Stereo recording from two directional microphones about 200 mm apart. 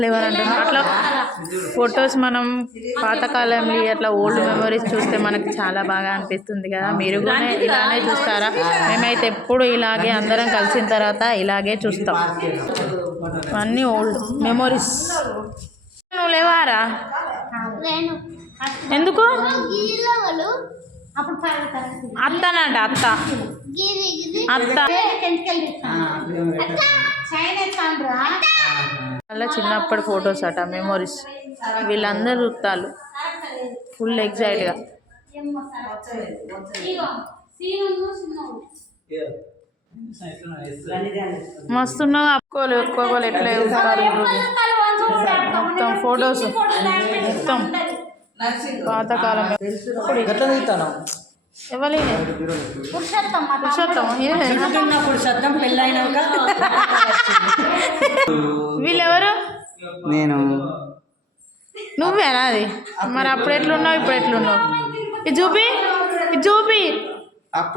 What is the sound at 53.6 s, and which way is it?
Snicker, 5° right (ahead or behind).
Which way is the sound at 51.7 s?
Centre (ahead or behind).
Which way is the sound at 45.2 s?
15° right (ahead or behind).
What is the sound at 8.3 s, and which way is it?
A woman's voice, centre (ahead or behind).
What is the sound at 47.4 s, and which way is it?
Snicker, 5° right (ahead or behind).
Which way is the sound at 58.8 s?
10° left (ahead or behind).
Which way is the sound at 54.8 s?
45° right (ahead or behind).